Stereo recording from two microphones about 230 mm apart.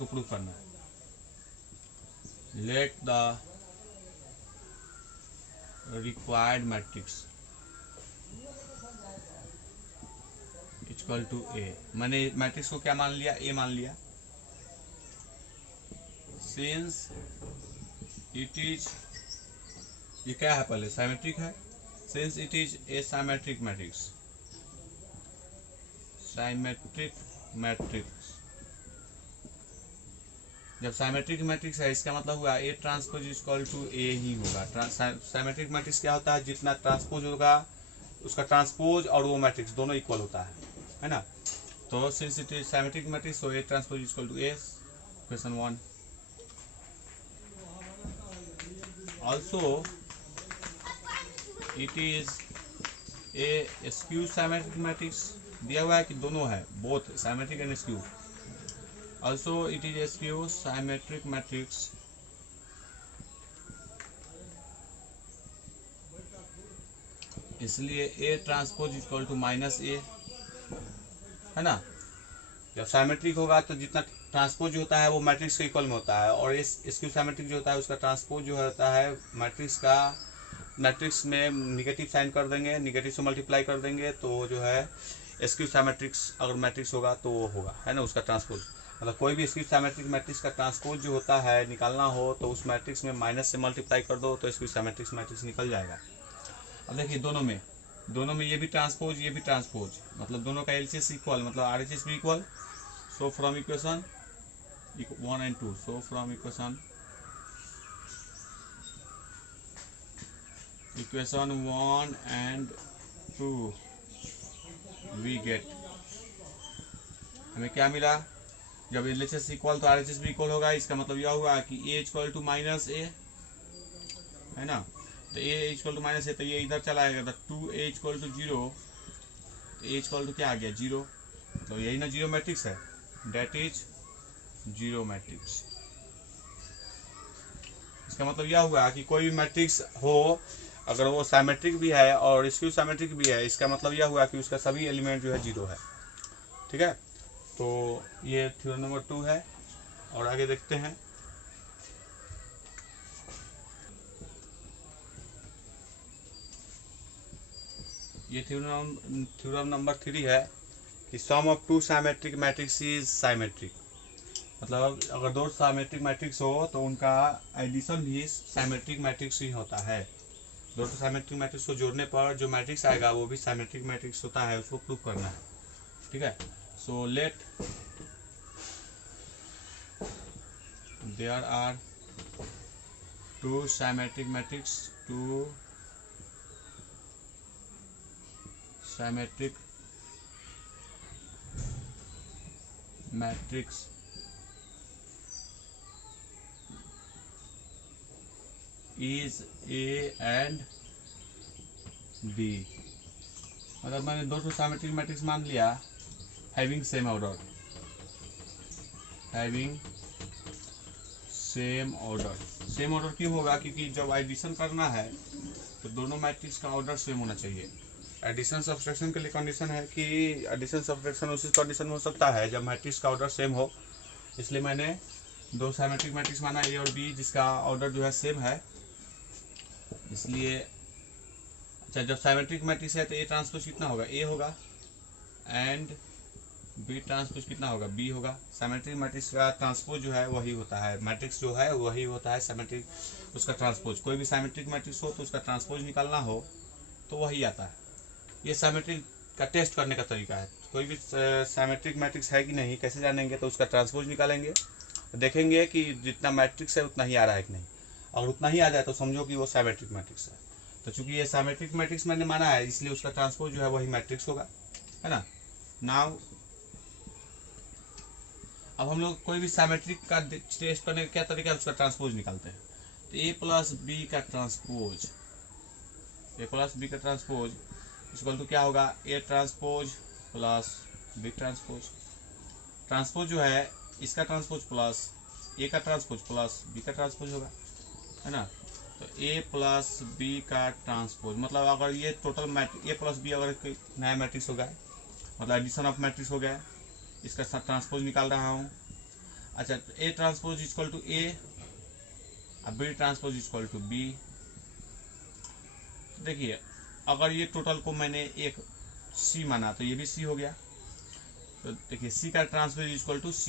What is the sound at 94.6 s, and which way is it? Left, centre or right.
Speech, left.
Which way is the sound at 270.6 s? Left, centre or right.
Left.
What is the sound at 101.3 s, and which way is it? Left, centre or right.
A man's voice, left.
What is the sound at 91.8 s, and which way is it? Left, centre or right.
Speech, left.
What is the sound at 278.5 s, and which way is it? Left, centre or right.
Speech, left.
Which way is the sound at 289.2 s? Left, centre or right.
Left.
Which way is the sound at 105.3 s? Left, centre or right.
Left.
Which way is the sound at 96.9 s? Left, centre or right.
Left.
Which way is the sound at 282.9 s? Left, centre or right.
Left.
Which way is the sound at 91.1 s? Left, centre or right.
Left.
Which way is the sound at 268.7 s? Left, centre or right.
Left.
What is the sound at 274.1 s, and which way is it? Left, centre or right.
Speech, left.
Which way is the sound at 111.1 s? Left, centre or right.
Left.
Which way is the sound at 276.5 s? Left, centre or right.
Left.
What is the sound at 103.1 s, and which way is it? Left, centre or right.
Speech, left.